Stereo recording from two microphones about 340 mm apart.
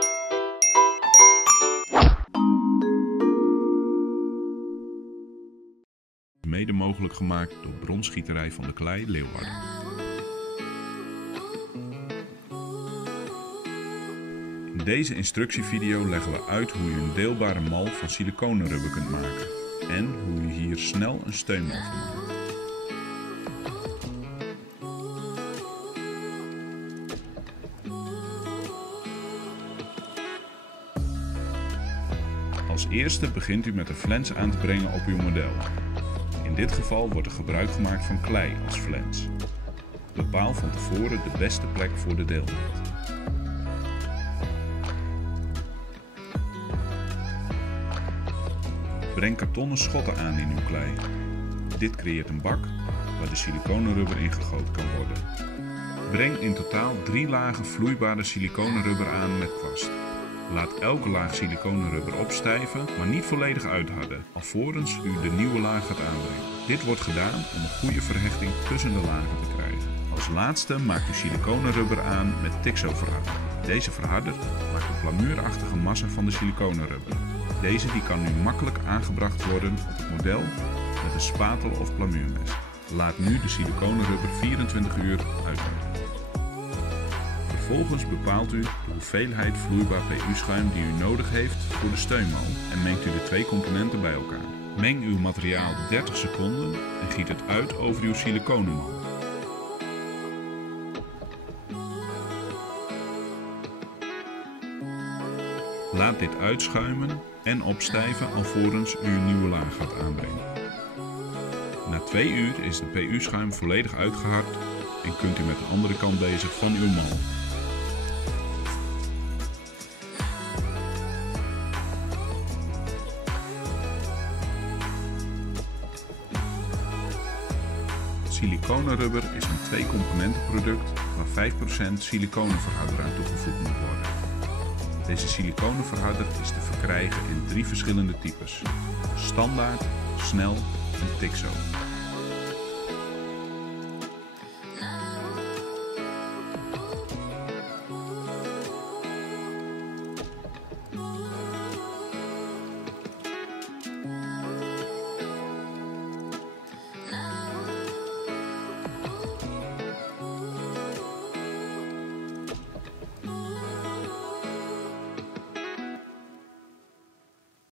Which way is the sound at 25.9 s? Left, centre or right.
Centre.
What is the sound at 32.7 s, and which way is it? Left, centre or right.
Speech, left.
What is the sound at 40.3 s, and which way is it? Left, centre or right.
Speech, left.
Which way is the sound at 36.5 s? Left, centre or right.
Left.